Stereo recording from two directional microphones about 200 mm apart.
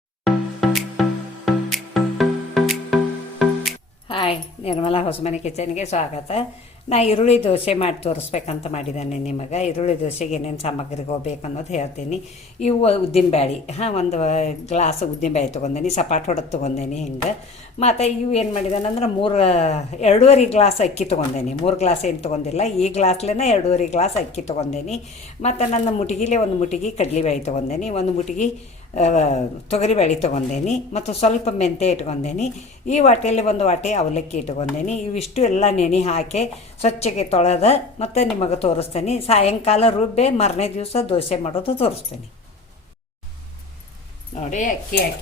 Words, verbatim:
Hi, Nirmala Hosamane ಕಿಚನ್ಗೆ ಸ್ವಾಗತ. ನಾ ಈರುಳ್ಳಿ ದೋಸೆ ಮಾಡಿ ತೋರಿಸ್ಬೇಕಂತ ಮಾಡಿದ್ದಾನೆ ನಿಮಗೆ. ಈರುಳ್ಳಿ ದೋಸೆಗೆ ಏನೇನು ಸಾಮಗ್ರಿಗಳು ಬೇಕು ಅನ್ನೋದು ಹೇಳ್ತೀನಿ. ಇವು ಉದ್ದಿನಬೇಳೆ, ಹಾಂ, ಒಂದು ಗ್ಲಾಸ್ ಉದ್ದಿನಬೇಳೆ ತೊಗೊಂಡೇನಿ, ಸಪಾಟ್ ಹೊಡೆದು ತೊಗೊಂಡೇನಿ ಹಿಂಗೆ. ಮತ್ತು ಇವು ಏನು ಮಾಡಿದ್ದಾನೆ ಅಂದ್ರೆ ಮೂರು ಎರಡೂವರೆ ಗ್ಲಾಸ್ ಅಕ್ಕಿ ತೊಗೊಂಡೇನಿ. ಮೂರು ಗ್ಲಾಸ್ ಏನು ತೊಗೊಂಡಿಲ್ಲ, ಈ ಗ್ಲಾಸ್ಲೇನೆ ಎರಡೂವರೆ ಗ್ಲಾಸ್ ಅಕ್ಕಿ ತೊಗೊಂಡೇನಿ. ಮತ್ತು ನನ್ನ ಮುಟಿಗಿಲೇ ಒಂದು ಮುಟಿಗೆ ಕಡಲೆಬೇಳೆ ತೊಗೊಂಡೇನಿ, ಒಂದು ಮುಟಿಗೆ ತೊಗರಿಬೇಳೆ ತೊಗೊಂಡೇನಿ, ಮತ್ತು ಸ್ವಲ್ಪ ಮೆಂತೆ ಇಟ್ಕೊಂಡೇನಿ. ಈ ವಾಟೆಯಲ್ಲಿ ಒಂದು ವಾಟೆ ಅವಲಕ್ಕಿ ಇಟ್ಕೊಂಡೇನಿ. ಇವಿಷ್ಟು ಎಲ್ಲ ನೆನೆ ಹಾಕಿ ಸ್ವಚ್ಛಗೆ ತೊಳೆದ ಮತ್ತು ನಿಮಗೆ ತೋರಿಸ್ತೇನೆ. ಸಾಯಂಕಾಲ ರುಬ್ಬೆ ಮರನೇ ದಿವಸ ದೋಸೆ ಮಾಡೋದು ತೋರಿಸ್ತೀನಿ ನೋಡಿ. ಅಕ್ಕಿ ಹಾಕಿ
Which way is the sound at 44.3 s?
35° left (ahead or behind).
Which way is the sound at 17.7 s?
30° left (ahead or behind).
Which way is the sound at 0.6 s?
Centre (ahead or behind).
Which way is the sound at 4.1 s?
25° left (ahead or behind).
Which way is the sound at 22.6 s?
35° left (ahead or behind).